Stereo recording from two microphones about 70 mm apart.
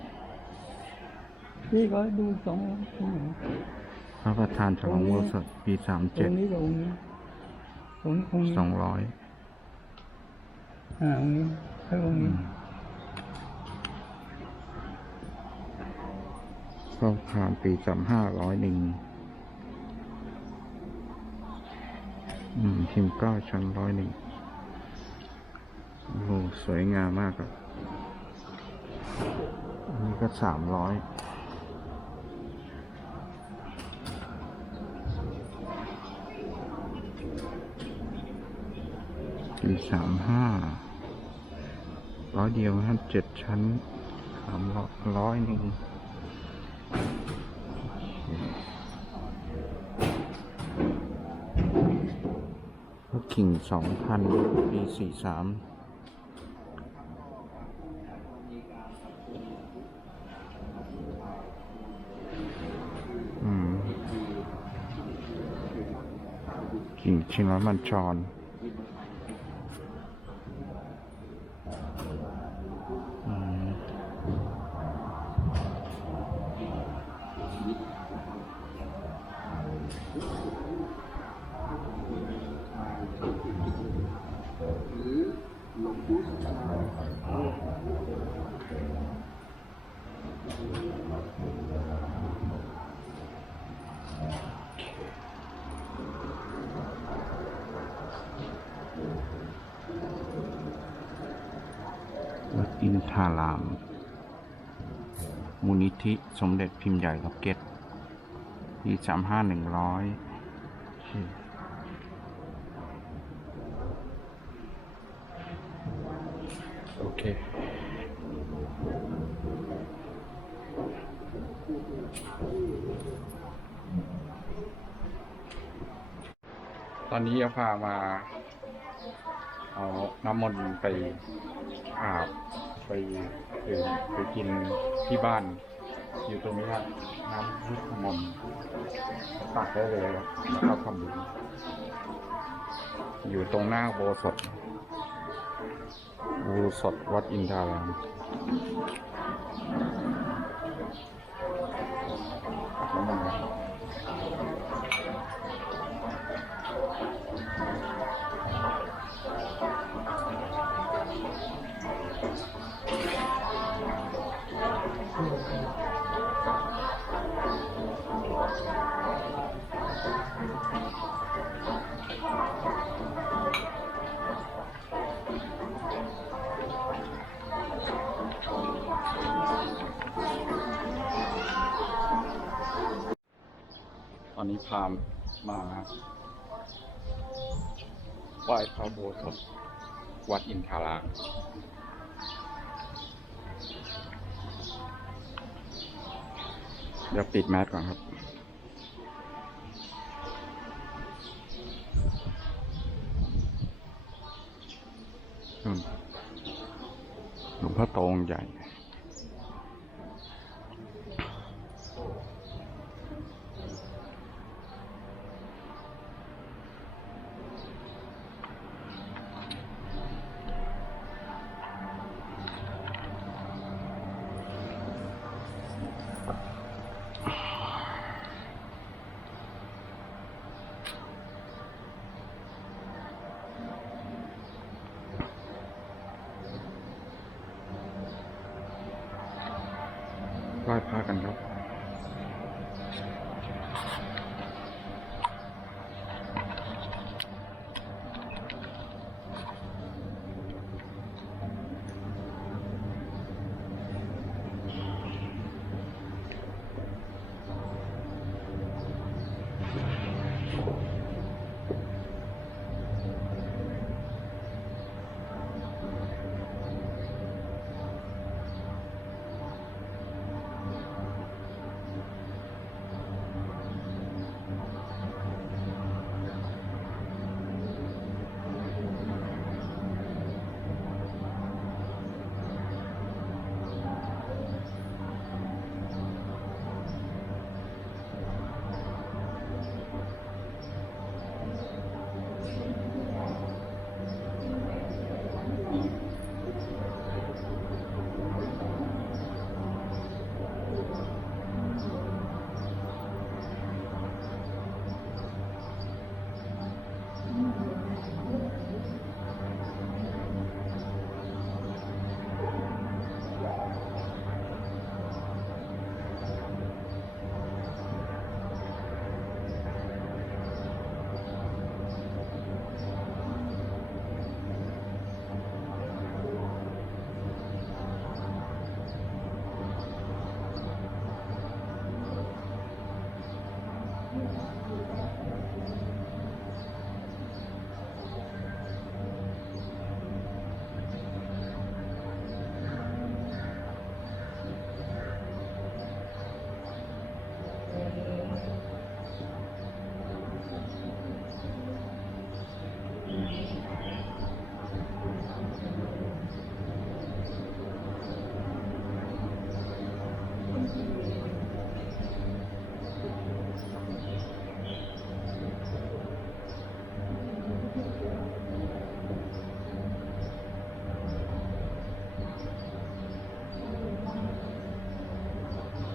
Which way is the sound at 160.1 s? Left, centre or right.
Centre.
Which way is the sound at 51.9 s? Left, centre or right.
Centre.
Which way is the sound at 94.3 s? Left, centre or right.
Centre.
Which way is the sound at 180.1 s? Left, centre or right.
Centre.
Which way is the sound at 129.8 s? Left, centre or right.
Centre.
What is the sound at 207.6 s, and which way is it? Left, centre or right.
Speech, centre.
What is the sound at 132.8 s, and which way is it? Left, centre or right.
Speech, left.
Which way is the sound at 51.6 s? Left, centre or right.
Centre.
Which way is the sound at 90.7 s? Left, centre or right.
Centre.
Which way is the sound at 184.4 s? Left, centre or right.
Centre.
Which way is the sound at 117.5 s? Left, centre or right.
Centre.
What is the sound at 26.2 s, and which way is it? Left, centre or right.
A man's voice, centre.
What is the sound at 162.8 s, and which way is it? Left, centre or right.
Music, centre.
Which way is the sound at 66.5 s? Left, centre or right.
Centre.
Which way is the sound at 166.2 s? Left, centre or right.
Centre.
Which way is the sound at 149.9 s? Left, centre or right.
Centre.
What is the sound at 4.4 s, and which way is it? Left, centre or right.
A man's voice, centre.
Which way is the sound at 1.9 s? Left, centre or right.
Left.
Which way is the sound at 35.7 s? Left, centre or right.
Centre.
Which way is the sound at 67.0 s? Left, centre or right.
Centre.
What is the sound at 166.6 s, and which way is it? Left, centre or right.
Chatter, left.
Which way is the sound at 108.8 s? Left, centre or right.
Centre.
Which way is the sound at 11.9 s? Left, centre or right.
Centre.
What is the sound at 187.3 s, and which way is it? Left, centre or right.
Bird, right.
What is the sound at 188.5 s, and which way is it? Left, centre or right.
Speech, centre.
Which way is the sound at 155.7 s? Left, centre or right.
Centre.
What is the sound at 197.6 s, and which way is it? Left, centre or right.
Speech, centre.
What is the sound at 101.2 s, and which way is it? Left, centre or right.
Vehicle, left.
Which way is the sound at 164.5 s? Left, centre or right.
Centre.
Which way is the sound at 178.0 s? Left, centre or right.
Centre.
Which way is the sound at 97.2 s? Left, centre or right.
Left.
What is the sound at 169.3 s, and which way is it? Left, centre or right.
Clip-clop, centre.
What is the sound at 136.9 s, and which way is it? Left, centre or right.
Speech, centre.